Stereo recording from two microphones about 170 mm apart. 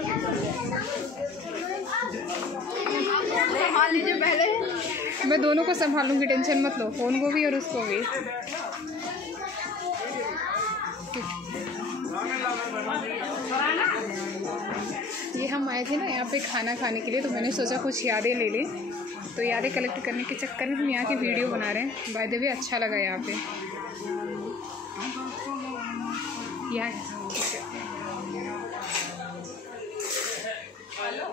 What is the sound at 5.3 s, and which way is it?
A woman's voice, 30° right (ahead or behind).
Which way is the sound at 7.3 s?
Centre (ahead or behind).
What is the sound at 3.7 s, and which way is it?
A woman's voice, 45° left (ahead or behind).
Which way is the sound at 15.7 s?
25° right (ahead or behind).